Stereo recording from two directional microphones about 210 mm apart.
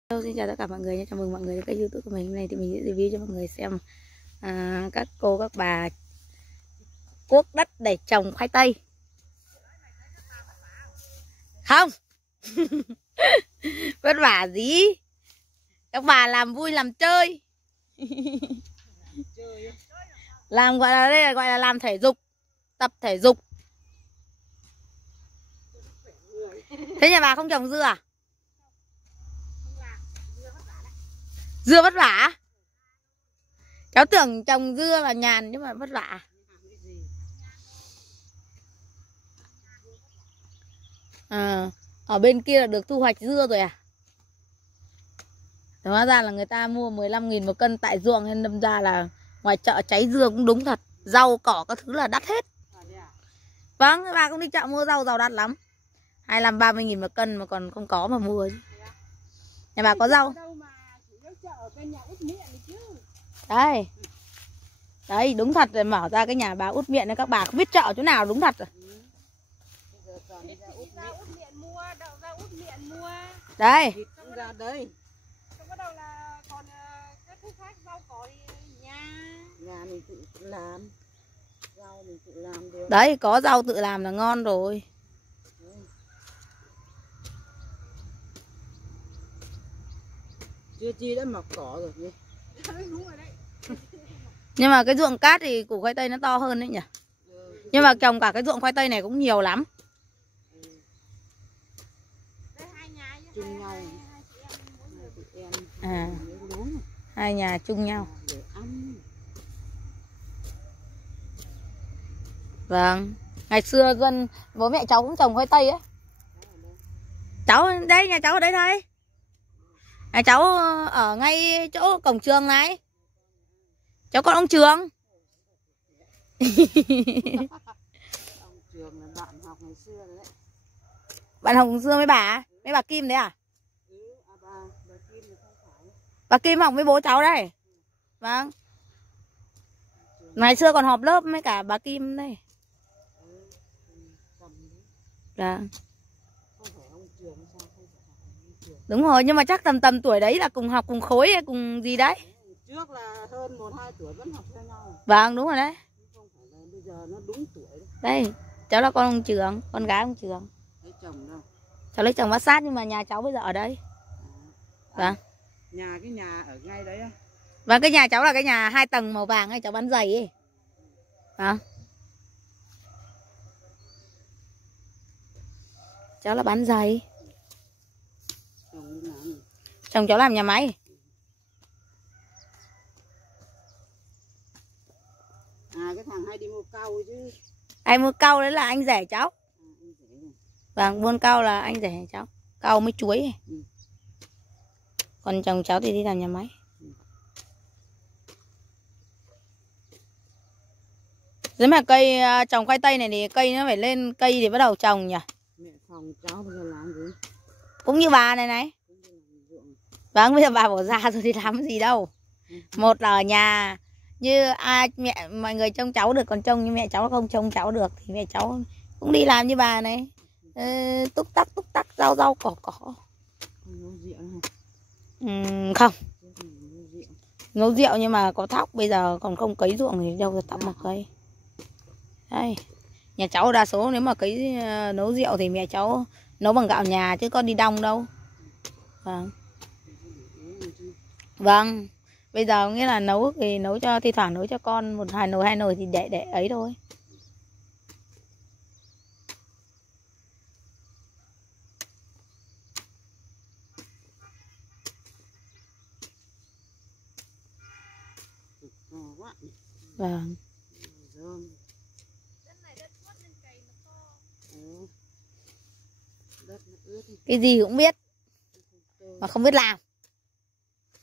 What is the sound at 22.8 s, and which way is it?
A woman's voice, centre (ahead or behind).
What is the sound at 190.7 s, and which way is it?
A woman's voice, 10° right (ahead or behind).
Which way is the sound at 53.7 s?
10° left (ahead or behind).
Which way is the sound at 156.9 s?
15° right (ahead or behind).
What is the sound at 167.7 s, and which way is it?
Speech, centre (ahead or behind).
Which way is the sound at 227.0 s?
10° left (ahead or behind).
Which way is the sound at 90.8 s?
20° right (ahead or behind).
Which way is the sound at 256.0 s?
20° left (ahead or behind).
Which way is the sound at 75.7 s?
5° left (ahead or behind).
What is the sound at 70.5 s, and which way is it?
Speech, 20° right (ahead or behind).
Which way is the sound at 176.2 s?
15° right (ahead or behind).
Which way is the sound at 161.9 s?
10° right (ahead or behind).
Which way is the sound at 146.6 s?
20° right (ahead or behind).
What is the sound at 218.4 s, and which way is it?
Speech, 5° right (ahead or behind).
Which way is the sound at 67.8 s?
5° left (ahead or behind).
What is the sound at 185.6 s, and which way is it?
Speech, 10° right (ahead or behind).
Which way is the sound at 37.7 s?
Centre (ahead or behind).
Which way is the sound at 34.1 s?
15° right (ahead or behind).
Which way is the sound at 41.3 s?
15° right (ahead or behind).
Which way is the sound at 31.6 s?
Centre (ahead or behind).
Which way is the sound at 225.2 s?
5° left (ahead or behind).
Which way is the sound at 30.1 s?
50° left (ahead or behind).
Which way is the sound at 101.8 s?
20° right (ahead or behind).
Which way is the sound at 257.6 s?
40° left (ahead or behind).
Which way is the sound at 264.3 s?
Centre (ahead or behind).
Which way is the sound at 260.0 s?
5° left (ahead or behind).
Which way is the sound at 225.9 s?
Centre (ahead or behind).